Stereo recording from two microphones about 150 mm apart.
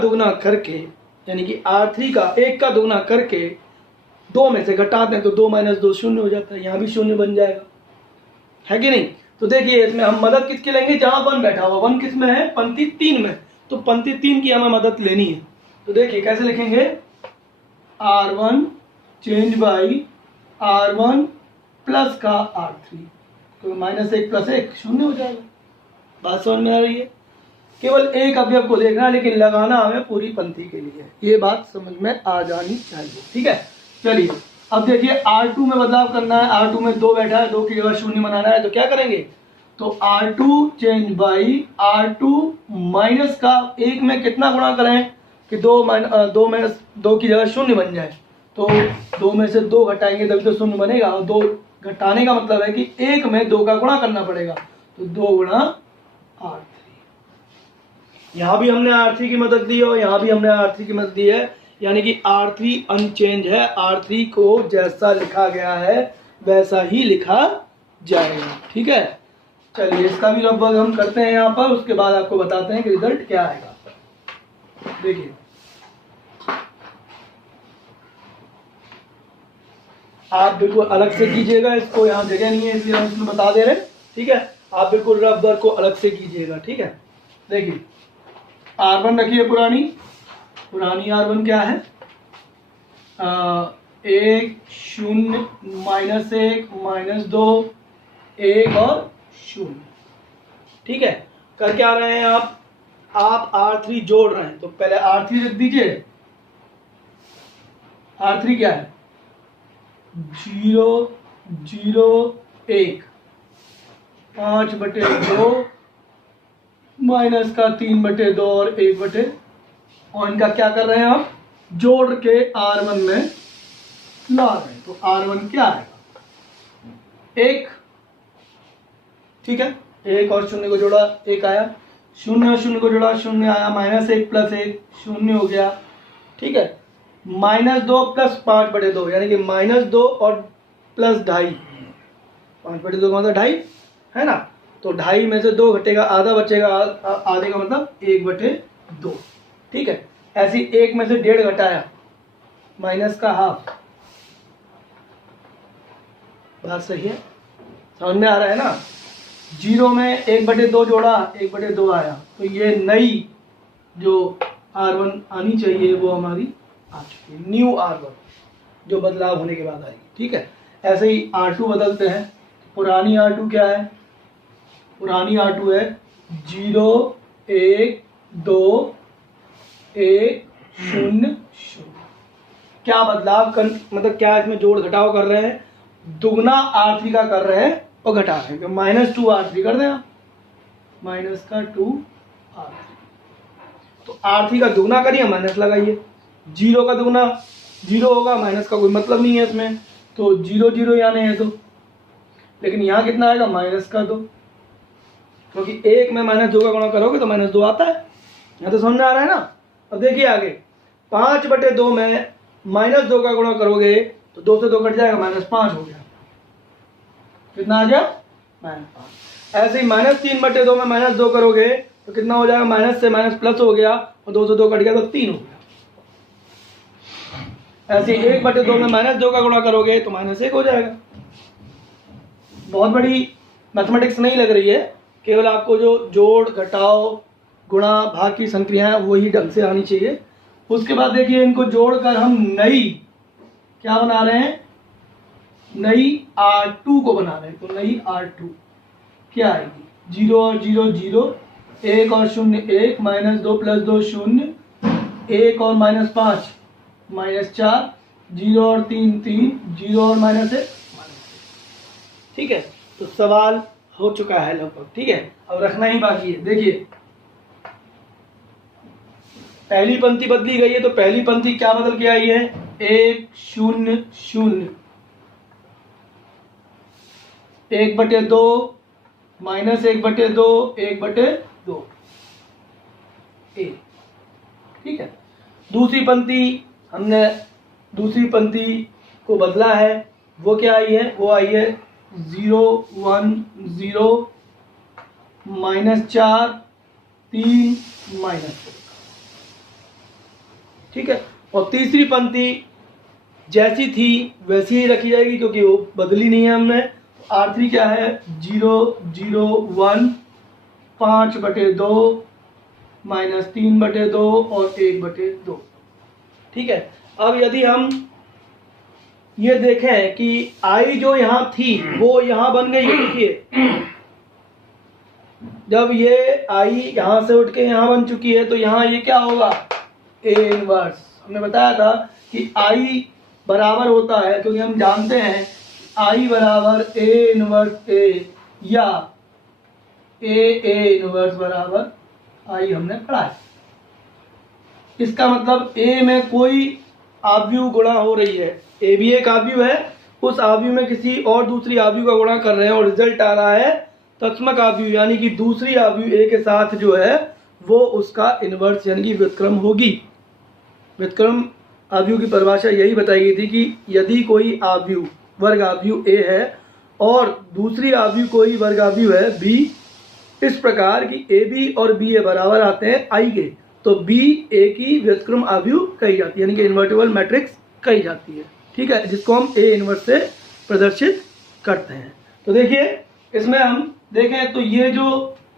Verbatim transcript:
दुगना करके यानी कि आर थ्री का एक का दुगना करके दो में से घटाते हैं तो दो माइनस दो शून्य हो जाता है, यहाँ भी शून्य बन जाएगा, है कि नहीं। तो देखिए इसमें हम मदद किसकी लेंगे, जहां वन बैठा हुआ, वन किस में है, पंक्ति तीन में, तो पंक्ति तीन की हमें मदद लेनी है। तो देखिए कैसे लिखेंगे, are one change by are one plus का आर थ्री, तो माइनस एक प्लस एक शून्य हो जाएगा। बात समझ में आ रही है, केवल एक अवयव को देखना है लेकिन लगाना हमें पूरी पंक्ति के लिए, ये बात समझ में आ जानी चाहिए, ठीक है। चलिए अब देखिए आर टू में बदलाव करना है, आर टू में दो बैठा है, दो की जगह शून्य बनाना है, तो क्या करेंगे, तो are to change by are to minus का एक में कितना गुणा करें कि दो माइनस दो माइनस दो की जगह शून्य बन जाए, तो दो में से दो घटाएंगे तभी तो शून्य बनेगा, और दो घटाने का मतलब है कि एक में दो का गुणा करना पड़ेगा, तो दो गुणा आर थ्री। यहाँ भी हमने आर थ्री की मदद दी है और यहाँ भी हमने आर थ्री की मदद दी है, यानी कि आर थ्री अनचेंज है, आर थ्री को जैसा लिखा गया है वैसा ही लिखा जाएगा, ठीक है। चलिए इसका भी लगभग हम करते हैं यहाँ पर, उसके बाद आपको बताते हैं कि रिजल्ट क्या आएगा। देखिए आप बिल्कुल अलग से कीजिएगा, इसको यहाँ जगह नहीं है इसलिए हम इसमें बता दे रहे हैं, ठीक है। आप बिल्कुल रफ वर्क को अलग से कीजिएगा, ठीक है। देखिए आर वन रखिए, पुरानी पुरानी आर वन क्या है, आ, एक शून्य माइनस एक माइनस दो एक और शून्य, ठीक है। कर क्या रहे हैं आप आप आर थ्री जोड़ रहे हैं, तो पहले आर थ्री लिख दीजिए। आर थ्री क्या है, जीरो जीरो एक, पांच बटे दो माइनस का तीन बटे दो और एक बटे, और इनका क्या कर रहे हैं आप, जोड़ के आर वन में ला रहे हैं, तो आर वन क्या आएगा, एक, ठीक है। एक और शून्य को जोड़ा एक आया, शून्य और शून्य को जोड़ा शून्य आया, माइनस एक प्लस एक शून्य हो गया, ठीक है। माइनस दो प्लस पाँच बटे दो यानी कि माइनस दो और प्लस ढाई, पाँच बटे दो का मतलब ढाई है ना, तो ढाई में से दो घटेगा, आधा बचेगा, आधे का मतलब एक बटे दो, ठीक है। ऐसी एक में से डेढ़ घटाया, माइनस का हाफ, बात सही है, समझ में आ रहा है ना। जीरो में एक बटे दो जोड़ा, एक बटे दो आया, तो ये नई जो आर वन आनी चाहिए वो हमारी आ चुकी है, न्यू आर वन जो बदलाव होने के बाद आएगी, ठीक है। ऐसे ही आर टू बदलते हैं, पुरानी आर टू क्या है, पुरानी आर टू है जीरो एक दो एक शून्य शून्य। क्या बदलाव कर मतलब क्या इसमें जोड़ घटाव कर रहे हैं, दुगना आर थ्री का कर रहे हैं और घटा रहे हैं, माइनस टू आर थ्री कर दें आप, माइनस का टू आर थ्री, तो आर थ्री का दुगना करिए माइनस लगाइए, जीरो का दुगना जीरो होगा, माइनस का कोई मतलब नहीं है इसमें, तो जीरो जीरो यहाँ नहीं है तो लेकिन यहाँ कितना आएगा माइनस का दो, क्योंकि एक में माइनस दो का गुणा करोगे तो माइनस दो आता है। यहाँ तो समझ में आ रहा है ना। अब देखिए आगे, पाँच बटे दो में माइनस दो का गुणा करोगे तो दो से दो कट जाएगा, माइनस पाँच हो गया। कितना आ गया माइनस पाँच। ऐसे ही माइनस तीन बटे दो में माइनस दो करोगे तो कितना हो जाएगा, माइनस से माइनस प्लस हो गया और दो से दो कट गया तो तीन हो गया। ऐसे एक बटे दो में माइनस दो का गुणा करोगे तो माइनस एक हो जाएगा। बहुत बड़ी मैथमेटिक्स नहीं लग रही है, केवल आपको जो जोड़ घटाव गुणा भाग की संक्रियाएं वही ढंग से आनी चाहिए। उसके बाद देखिए इनको जोड़कर हम नई क्या बना रहे हैं, नई आर टू को बना रहे हैं। तो नई आर टू क्या आएगी, जीरो और जीरो जीरो, एक और शून्य एक, माइनस दो प्लस दो शून्य, एक और माइनस पाँच माइनस चार, जीरो और तीन तीन, जीरो और माइनस एक माइनस। ठीक है, तो सवाल हो चुका है लगभग। ठीक है, अब रखना ही बाकी है। देखिए पहली पंक्ति बदली गई है, तो पहली पंक्ति क्या बदल के आई है, एक शून्य शून्य, एक बटे दो माइनस एक बटे दो, एक बटे दो एक। ठीक है, दूसरी पंक्ति हमने दूसरी पंक्ति को बदला है, वो क्या आई है, वो आई है जीरो वन जीरो, माइनस चार तीन माइनस। ठीक है, और तीसरी पंक्ति जैसी थी वैसी ही रखी जाएगी क्योंकि वो बदली नहीं है हमने। आर थ्री क्या है, जीरो जीरो वन, पाँच बटे दो माइनस तीन बटे दो और एक बटे दो। ठीक है, अब यदि हम ये देखें कि आई जो यहाँ थी वो यहाँ बन गई है। देखिए जब ये आई यहाँ से उठ के यहाँ बन चुकी है तो यहाँ ये क्या होगा, ए इनवर्स। हमने बताया था कि आई बराबर होता है, क्योंकि हम जानते हैं आई बराबर ए इनवर्स ए या ए ए इनवर्स बराबर आई, हमने पढ़ा है। इसका मतलब ए में कोई आव्यूह गुणा हो रही है, ए भी एक आव्यूह है, उस आव्यूह में किसी और दूसरी आव्यूह का गुणा कर रहे हैं और रिजल्ट आ रहा है तत्समक आव्यूह, यानी कि दूसरी आव्यूह ए के साथ जो है वो उसका इनवर्स यानी कि व्युत्क्रम होगी। व्युत्क्रम आव्यूह की परिभाषा यही बताई गई थी कि यदि कोई आव्यूह वर्ग आव्यूह ए है और दूसरी आव्यूह कोई वर्ग आव्यूह है बी, इस प्रकार की ए बी और बी ए बराबर आते हैं आई के, तो बी ए की व्युत्क्रम आव्यूह कही जाती है, यानी कि इन्वर्टिबल मैट्रिक्स कही जाती है। ठीक है, जिसको हम ए इनवर्स से प्रदर्शित करते हैं। तो देखिए इसमें हम देखें तो ये जो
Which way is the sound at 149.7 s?
20° right (ahead or behind).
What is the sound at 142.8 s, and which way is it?
A man's voice, 25° right (ahead or behind).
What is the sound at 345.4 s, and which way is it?
A man's voice, 10° right (ahead or behind).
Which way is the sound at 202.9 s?
Centre (ahead or behind).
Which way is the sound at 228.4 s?
20° right (ahead or behind).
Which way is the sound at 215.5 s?
5° right (ahead or behind).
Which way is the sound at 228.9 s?
35° right (ahead or behind).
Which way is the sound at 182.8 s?
15° right (ahead or behind).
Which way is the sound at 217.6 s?
10° left (ahead or behind).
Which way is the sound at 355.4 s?
20° right (ahead or behind).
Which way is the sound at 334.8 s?
15° right (ahead or behind).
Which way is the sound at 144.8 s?
25° right (ahead or behind).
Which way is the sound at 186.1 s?
15° right (ahead or behind).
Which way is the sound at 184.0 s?
40° right (ahead or behind).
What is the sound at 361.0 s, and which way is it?
A man's voice, 30° right (ahead or behind).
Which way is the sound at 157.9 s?
25° right (ahead or behind).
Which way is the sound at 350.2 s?
15° right (ahead or behind).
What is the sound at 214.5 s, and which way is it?
A man's voice, 15° right (ahead or behind).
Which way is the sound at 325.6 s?
30° right (ahead or behind).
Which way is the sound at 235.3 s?
40° right (ahead or behind).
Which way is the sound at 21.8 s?
Centre (ahead or behind).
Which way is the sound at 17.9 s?
Centre (ahead or behind).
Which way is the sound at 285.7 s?
15° right (ahead or behind).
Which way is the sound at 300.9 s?
15° right (ahead or behind).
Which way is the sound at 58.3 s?
30° right (ahead or behind).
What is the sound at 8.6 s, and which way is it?
A man's voice, 30° right (ahead or behind).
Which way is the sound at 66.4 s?
30° right (ahead or behind).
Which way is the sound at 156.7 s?
20° right (ahead or behind).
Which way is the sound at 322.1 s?
45° right (ahead or behind).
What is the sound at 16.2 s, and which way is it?
Speech, 15° right (ahead or behind).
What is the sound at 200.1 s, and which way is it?
A man's voice, centre (ahead or behind).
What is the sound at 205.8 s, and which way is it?
Speech, 25° right (ahead or behind).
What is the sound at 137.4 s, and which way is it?
A man's voice, 10° right (ahead or behind).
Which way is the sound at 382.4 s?
10° right (ahead or behind).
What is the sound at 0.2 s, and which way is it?
Speech, 35° right (ahead or behind).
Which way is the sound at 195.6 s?
30° right (ahead or behind).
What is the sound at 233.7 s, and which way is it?
Speech, 10° right (ahead or behind).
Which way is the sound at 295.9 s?
Centre (ahead or behind).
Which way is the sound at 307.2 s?
10° right (ahead or behind).